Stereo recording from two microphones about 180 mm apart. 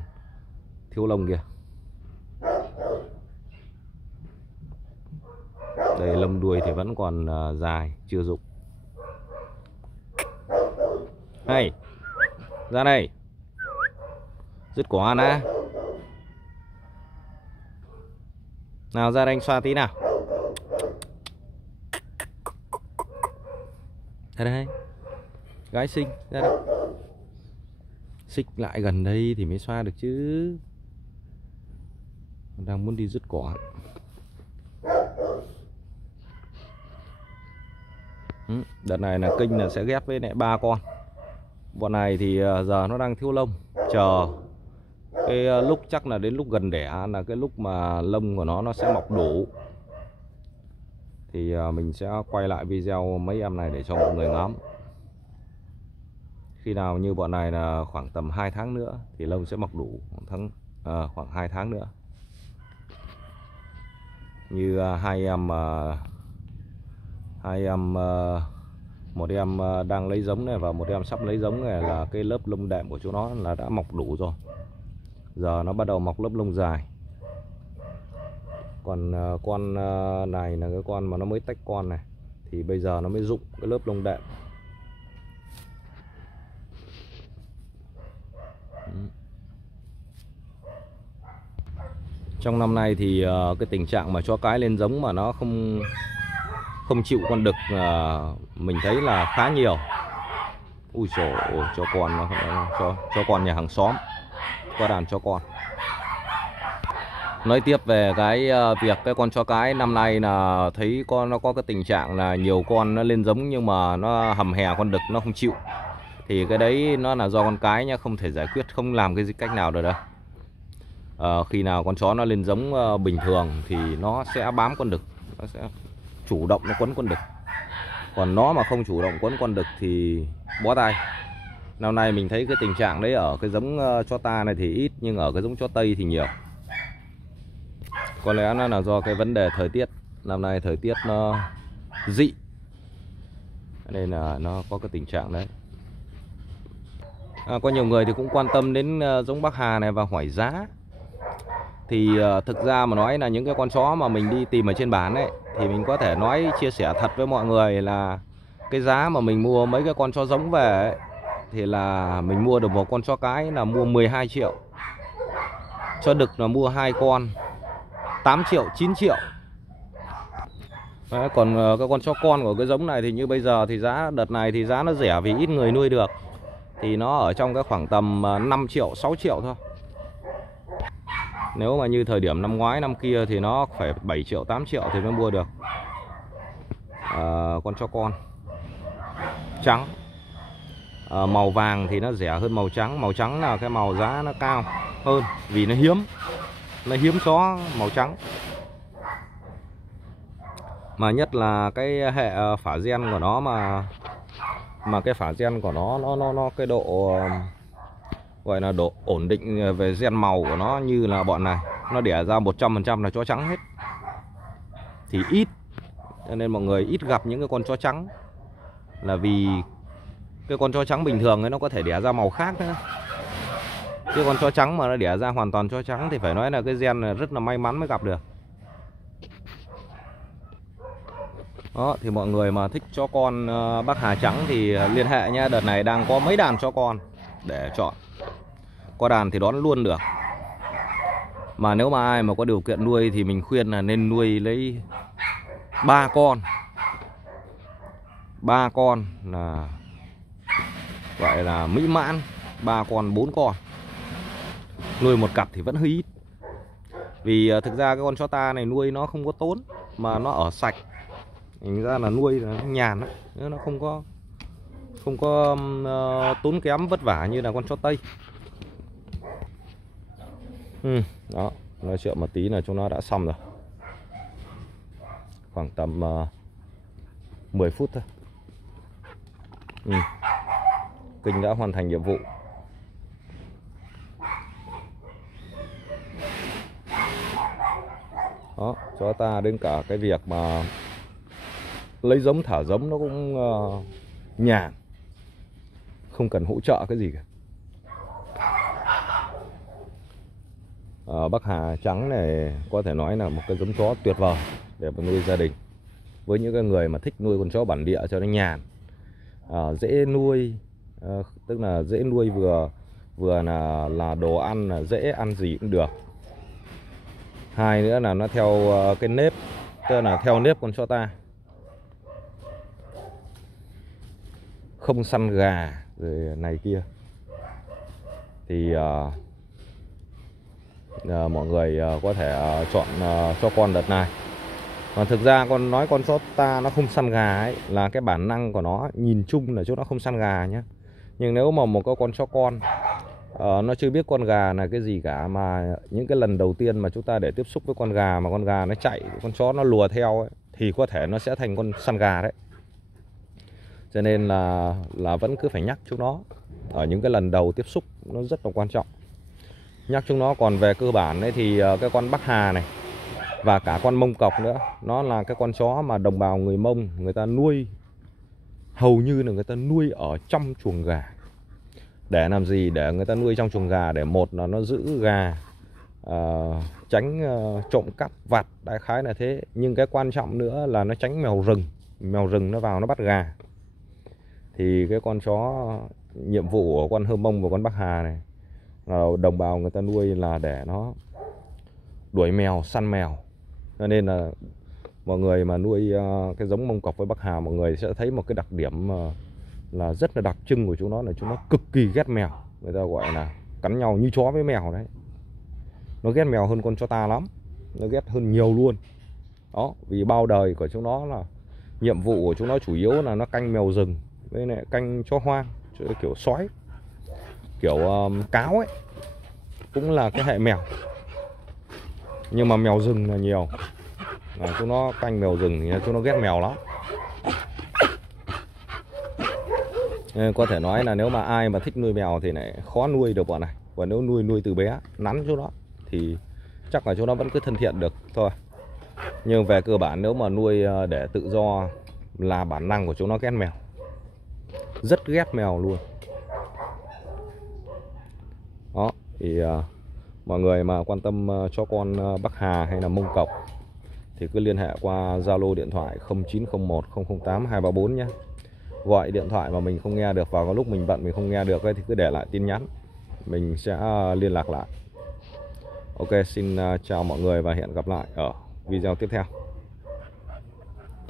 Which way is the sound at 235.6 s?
5° left (ahead or behind).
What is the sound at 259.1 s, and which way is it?
Speech, centre (ahead or behind).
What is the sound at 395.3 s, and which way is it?
Speech, 5° right (ahead or behind).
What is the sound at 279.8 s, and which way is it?
Dog, 45° right (ahead or behind).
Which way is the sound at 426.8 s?
30° right (ahead or behind).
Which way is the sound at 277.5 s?
10° left (ahead or behind).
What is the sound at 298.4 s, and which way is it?
Dog, 60° right (ahead or behind).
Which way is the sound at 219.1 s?
Centre (ahead or behind).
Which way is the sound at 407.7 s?
20° right (ahead or behind).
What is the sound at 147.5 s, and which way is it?
Speech, centre (ahead or behind).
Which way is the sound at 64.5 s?
Centre (ahead or behind).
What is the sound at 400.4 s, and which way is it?
Speech, 10° left (ahead or behind).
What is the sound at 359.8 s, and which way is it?
Speech, 5° left (ahead or behind).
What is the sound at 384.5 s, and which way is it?
Speech, 5° left (ahead or behind).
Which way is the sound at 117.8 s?
Centre (ahead or behind).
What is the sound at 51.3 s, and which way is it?
Speech, centre (ahead or behind).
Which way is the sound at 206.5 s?
5° left (ahead or behind).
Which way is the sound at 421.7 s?
5° left (ahead or behind).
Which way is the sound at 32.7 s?
10° right (ahead or behind).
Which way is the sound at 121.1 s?
5° left (ahead or behind).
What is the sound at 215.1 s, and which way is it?
Speech, 5° left (ahead or behind).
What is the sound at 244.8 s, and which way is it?
Dog, 65° right (ahead or behind).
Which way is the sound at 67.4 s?
Centre (ahead or behind).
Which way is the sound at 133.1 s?
15° left (ahead or behind).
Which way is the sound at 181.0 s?
Centre (ahead or behind).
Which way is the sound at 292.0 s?
5° left (ahead or behind).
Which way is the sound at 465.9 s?
5° left (ahead or behind).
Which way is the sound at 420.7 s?
25° right (ahead or behind).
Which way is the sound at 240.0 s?
60° right (ahead or behind).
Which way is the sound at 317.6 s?
5° left (ahead or behind).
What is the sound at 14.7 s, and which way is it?
Speech, 5° left (ahead or behind).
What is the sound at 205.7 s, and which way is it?
Speech, 20° left (ahead or behind).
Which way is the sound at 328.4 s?
5° left (ahead or behind).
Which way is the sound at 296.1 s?
10° left (ahead or behind).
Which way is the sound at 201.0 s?
5° left (ahead or behind).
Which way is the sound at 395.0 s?
15° right (ahead or behind).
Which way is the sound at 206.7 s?
10° right (ahead or behind).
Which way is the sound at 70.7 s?
Centre (ahead or behind).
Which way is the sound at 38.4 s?
Centre (ahead or behind).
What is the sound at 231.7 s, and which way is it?
Speech, 10° left (ahead or behind).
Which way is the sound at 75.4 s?
5° left (ahead or behind).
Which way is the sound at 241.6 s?
5° left (ahead or behind).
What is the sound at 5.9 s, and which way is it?
Speech, 5° left (ahead or behind).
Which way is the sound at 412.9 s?
5° right (ahead or behind).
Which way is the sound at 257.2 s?
Centre (ahead or behind).